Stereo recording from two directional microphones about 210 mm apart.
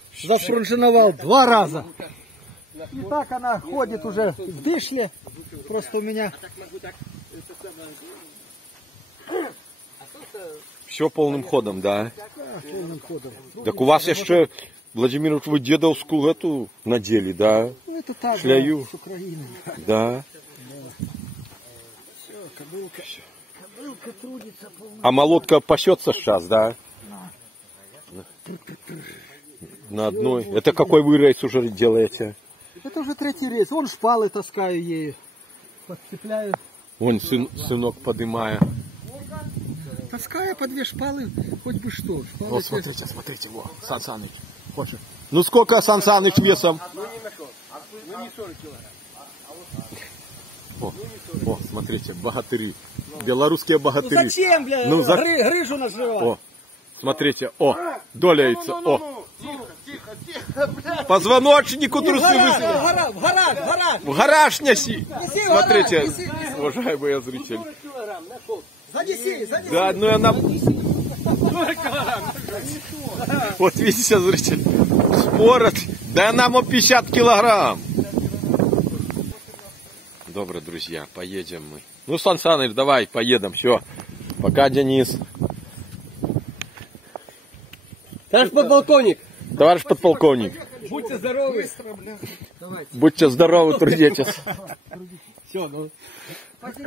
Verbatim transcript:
Запружиновал два раза. И так она ходит уже в дышле. Просто у меня... Все полным ходом, да? Да, полным ходом. Так у вас еще, Владимир, вы дедовскую эту надели, да? Ну, это так, шляю. Да, с Украины. Да. Да. Все, кобылка, кобылка трудится полностью. А молотка пасется сейчас, да? Да. На одной. Все, это какой вы рейс уже делаете? Это уже третий рейс. Вон шпалы таскаю ею. Подцепляю. Вон сын, сынок подымая. Таскаю по две шпалы, хоть бы что. Шпалы вот смотрите, вес... смотрите, вот, Сан Саныч. Хочешь? Ну сколько Сан Саныч весом? Ну не нашел. Ну не сорок килограмм. О, о, смотрите, богатыри. Белорусские богатыри. Ну зачем, бля, ну, за... Гры, грыжу наживать? О, смотрите, о, доля яйца, о. Тихо, тихо, тихо, блядь. Позвоночнику трусы высыпали. В гараж, в гараж, в гараж. В гараж неси. неси смотрите, гараж, неси, неси. Уважаемые зрители. Занеси, занеси. Да, ну она... Вот видите, зритель, спорят. Да нам пятьдесят килограмм. Добро, друзья, поедем мы. Ну, Сан Саныч, давай, поедем, все. Пока, Денис. Товарищ подполковник. Товарищ подполковник. Будьте здоровы. Будьте здоровы, трудитесь. Все, ну.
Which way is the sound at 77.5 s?
Centre (ahead or behind).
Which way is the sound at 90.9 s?
30° left (ahead or behind).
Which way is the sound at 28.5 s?
50° left (ahead or behind).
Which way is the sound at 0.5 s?
50° right (ahead or behind).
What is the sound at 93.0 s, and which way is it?
Speech, centre (ahead or behind).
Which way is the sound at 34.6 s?
40° left (ahead or behind).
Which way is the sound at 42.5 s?
20° right (ahead or behind).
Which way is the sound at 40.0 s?
55° right (ahead or behind).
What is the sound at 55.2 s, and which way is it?
Speech, 30° left (ahead or behind).